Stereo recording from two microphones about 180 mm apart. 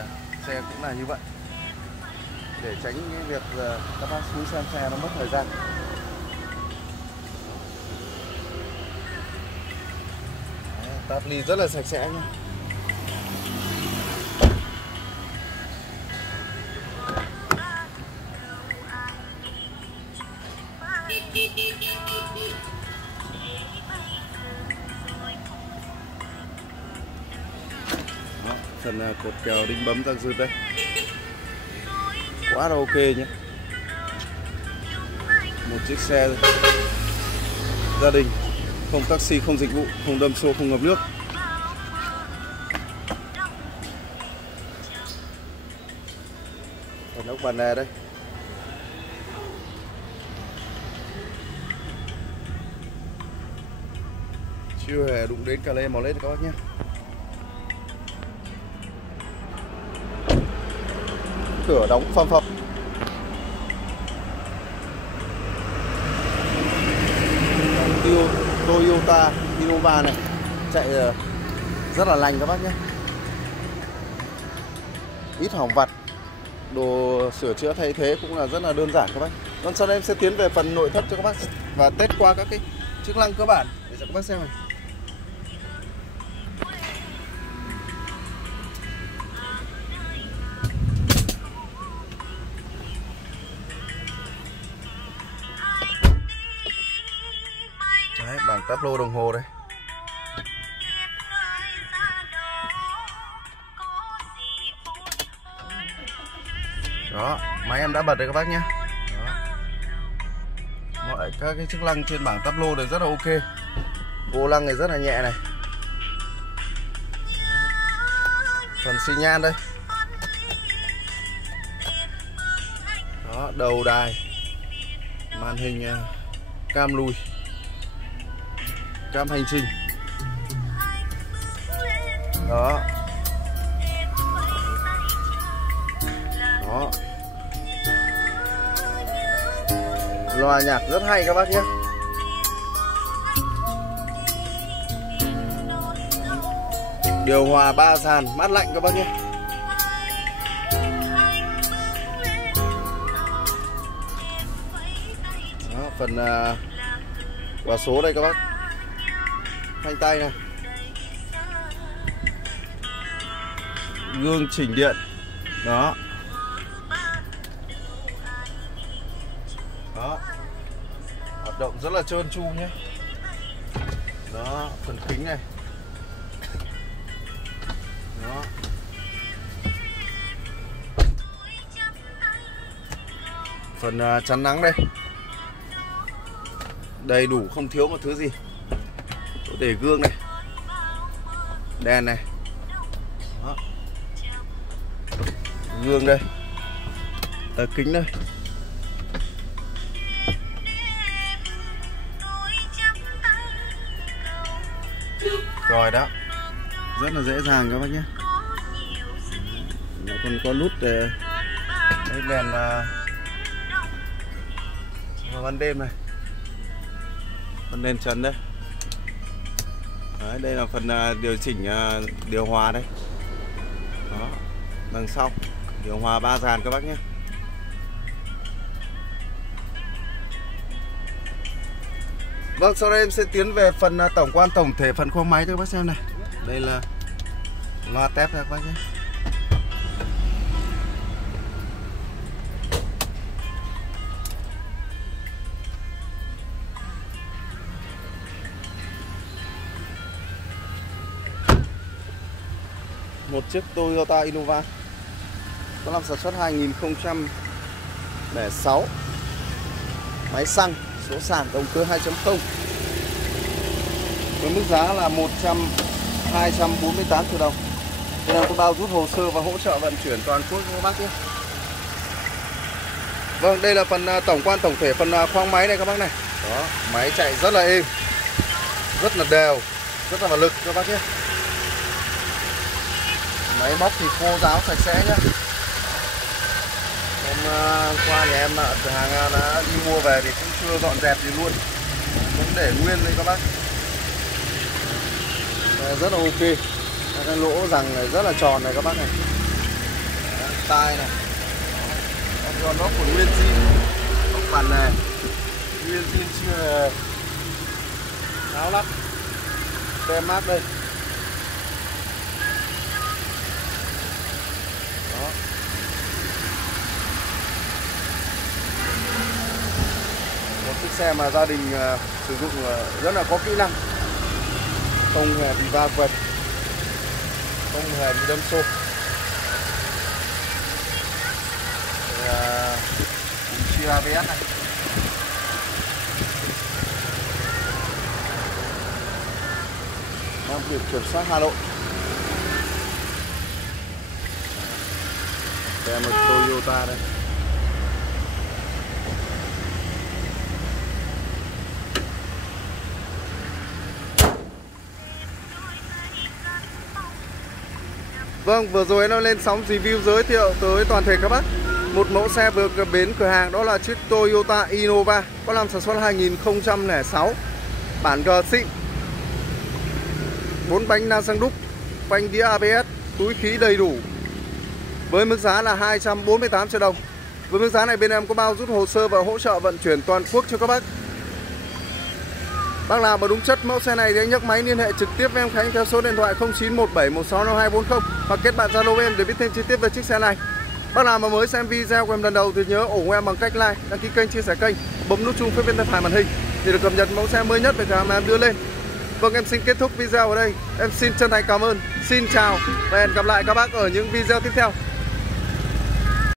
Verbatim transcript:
xe cũng là như vậy, để tránh cái việc các bác xuống xem xe nó mất thời gian. Táp ly rất là sạch sẽ nhé. Phần cột kèo đinh bấm răng rươn đây quá là ok nhé. Một chiếc xe gia đình, không taxi, không dịch vụ, không đâm xô, không ngập nước. Phần ốc bàn nè đây. Chưa hề đụng đến cà lê màu lết các bác nhé. Cửa đóng phăm phập. Toyota Innova này chạy rất là lành các bác nhé. Ít hỏng vặt. Đồ sửa chữa thay thế cũng là rất là đơn giản các bác. Còn sau đây em sẽ tiến về phần nội thất cho các bác và test qua các cái chức năng cơ bản để cho các bác xem này. Đấy, bảng táp lô đồng hồ đây. Đó, máy em đã bật đây các bác nhé. Mọi các cái chức năng trên bảng táp lô đều rất là ok. Vô lăng này rất là nhẹ này. Phần xi nhan đây. Đó, đầu đài. Màn hình cam lùi, cam hành trình. Đó. Đó. Loa nhạc rất hay các bác nhé. Điều hòa ba dàn mát lạnh các bác nhé. Đó, phần uh, quả số đây các bác. Phanh tay này. Gương chỉnh điện. Đó. Đó. Hoạt động rất là trơn tru nhé. Đó, phần kính này. Đó. Phần uh, chắn nắng đây. Đầy đủ, không thiếu một thứ gì. Chỗ để gương này. Đèn này. Đó. Gương đây. À, kính đây. Rồi đó. Rất là dễ dàng các bác nhé. Nó còn có nút để đấy, đèn vào ban đêm này, phần nền trần đây. Đấy, đây là phần điều chỉnh điều hòa đây. Đó, đằng sau điều hòa ba dàn các bác nhé. Vâng, sau đây em sẽ tiến về phần tổng quan tổng thể phần khoang máy cho các bác xem này. Đây là loa tép các bác nhé. Một chiếc Toyota Innova có năm sản xuất hai nghìn không trăm lẻ sáu, máy xăng, số sàn động cơ hai chấm không, với mức giá là một trăm hai trăm bốn mươi tám triệu đồng. Đây là tôi bao rút hồ sơ và hỗ trợ vận chuyển toàn quốc các bác nhé. Vâng, đây là phần tổng quan tổng thể phần khoang máy này các bác này. Đó, máy chạy rất là êm, rất là đều, rất là vào lực các bác nhé. Máy móc thì khô ráo sạch sẽ nhé. Hôm qua nhà em cửa hàng đã đi mua về thì cũng chưa dọn dẹp gì luôn, vẫn để nguyên đây các bác. Rất là ok. Cái lỗ rằng này rất là tròn này các bác này. Tai này, còn nó của nguyên zin, góc bàn này nguyên zin chưa tháo lắp, tem mác đây. Đó. Một chiếc xe mà gia đình uh, sử dụng uh, rất là có kỹ năng, không hề bị va quẹt, không hề bị đâm xô. Chia a bê ét này. Mang biển kiểm soát Hà Nội. Đây là một Toyota đây. Vâng, vừa rồi nó lên sóng review giới thiệu tới toàn thể các bác một mẫu xe vừa cập bến cửa hàng, đó là chiếc Toyota Innova có năm sản xuất hai nghìn không trăm lẻ sáu, bản G xịn, bốn bánh na xăng đúc, phanh đĩa a bê ét, túi khí đầy đủ, với mức giá là hai trăm bốn mươi tám triệu đồng. Với mức giá này bên em có bao rút hồ sơ và hỗ trợ vận chuyển toàn quốc cho các bác. Bác nào mà đúng chất mẫu xe này thì anh nhấc máy liên hệ trực tiếp với em Khánh theo số điện thoại không chín một bảy một sáu năm hai bốn không hoặc kết bạn Zalo em để biết thêm chi tiết về chiếc xe này. Bác nào mà mới xem video của em lần đầu thì nhớ ủng hộ em bằng cách like, đăng ký kênh, chia sẻ kênh, bấm nút chuông phía bên tay phải màn hình để được cập nhật mẫu xe mới nhất về cửa hàng mà em đưa lên. Vâng, em xin kết thúc video ở đây. Em xin chân thành cảm ơn, xin chào và hẹn gặp lại các bác ở những video tiếp theo.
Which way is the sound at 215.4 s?
5° right (ahead or behind).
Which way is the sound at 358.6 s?
10° left (ahead or behind).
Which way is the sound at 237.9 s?
50° left (ahead or behind).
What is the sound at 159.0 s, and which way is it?
Music, 55° left (ahead or behind).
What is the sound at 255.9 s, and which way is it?
Speech, 20° left (ahead or behind).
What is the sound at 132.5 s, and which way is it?
Speech, 5° left (ahead or behind).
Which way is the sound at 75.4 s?
25° left (ahead or behind).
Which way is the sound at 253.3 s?
40° left (ahead or behind).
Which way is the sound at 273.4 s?
Centre (ahead or behind).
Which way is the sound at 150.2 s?
45° left (ahead or behind).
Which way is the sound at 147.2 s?
40° left (ahead or behind).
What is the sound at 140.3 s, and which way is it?
Speech, 20° left (ahead or behind).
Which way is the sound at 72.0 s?
30° left (ahead or behind).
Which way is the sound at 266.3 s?
Centre (ahead or behind).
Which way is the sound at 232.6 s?
70° left (ahead or behind).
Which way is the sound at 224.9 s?
45° left (ahead or behind).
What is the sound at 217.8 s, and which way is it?
Speech, 35° left (ahead or behind).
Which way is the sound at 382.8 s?
15° left (ahead or behind).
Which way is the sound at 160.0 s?
35° left (ahead or behind).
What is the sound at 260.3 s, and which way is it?
Speech, 20° right (ahead or behind).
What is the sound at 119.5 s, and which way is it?
Music, 20° left (ahead or behind).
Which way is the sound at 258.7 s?
25° right (ahead or behind).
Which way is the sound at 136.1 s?
20° left (ahead or behind).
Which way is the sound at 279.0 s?
5° left (ahead or behind).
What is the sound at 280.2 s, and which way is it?
Speech, 20° left (ahead or behind).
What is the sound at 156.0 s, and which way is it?
Speech, 35° left (ahead or behind).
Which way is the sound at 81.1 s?
50° left (ahead or behind).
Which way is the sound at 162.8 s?
Centre (ahead or behind).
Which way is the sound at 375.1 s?
10° left (ahead or behind).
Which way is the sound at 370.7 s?
10° left (ahead or behind).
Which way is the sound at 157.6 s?
40° left (ahead or behind).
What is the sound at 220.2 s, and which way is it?
Speech, 45° left (ahead or behind).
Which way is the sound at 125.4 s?
40° left (ahead or behind).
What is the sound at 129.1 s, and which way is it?
Speech, 30° left (ahead or behind).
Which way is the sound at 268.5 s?
15° left (ahead or behind).